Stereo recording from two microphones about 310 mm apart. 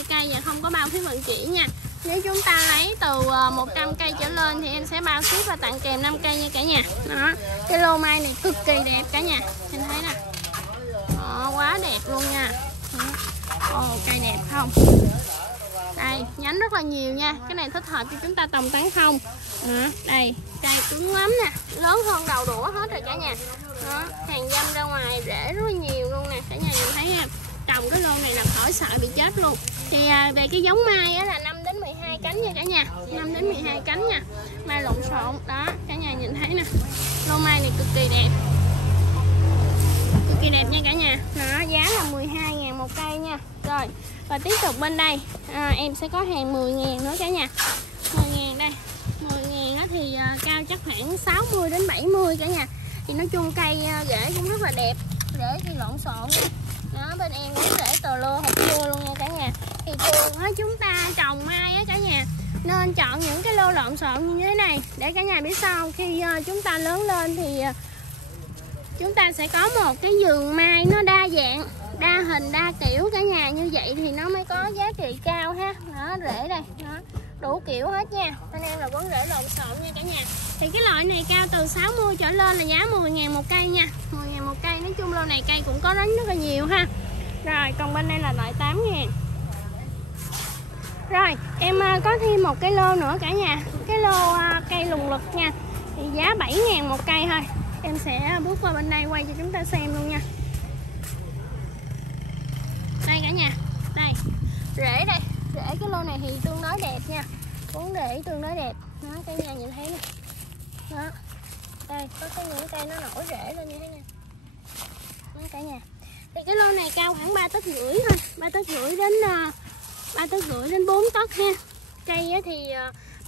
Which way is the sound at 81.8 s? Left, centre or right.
Centre.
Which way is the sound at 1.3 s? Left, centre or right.
Right.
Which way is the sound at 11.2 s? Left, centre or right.
Centre.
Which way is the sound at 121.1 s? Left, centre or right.
Centre.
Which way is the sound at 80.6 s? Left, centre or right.
Right.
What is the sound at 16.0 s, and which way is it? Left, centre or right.
Speech, centre.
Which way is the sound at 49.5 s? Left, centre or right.
Right.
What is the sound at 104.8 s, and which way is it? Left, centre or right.
Horse, centre.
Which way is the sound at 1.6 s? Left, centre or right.
Centre.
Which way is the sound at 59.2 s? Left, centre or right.
Centre.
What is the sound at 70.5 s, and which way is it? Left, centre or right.
Speech, centre.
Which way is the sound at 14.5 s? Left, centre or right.
Centre.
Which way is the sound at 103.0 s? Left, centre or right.
Right.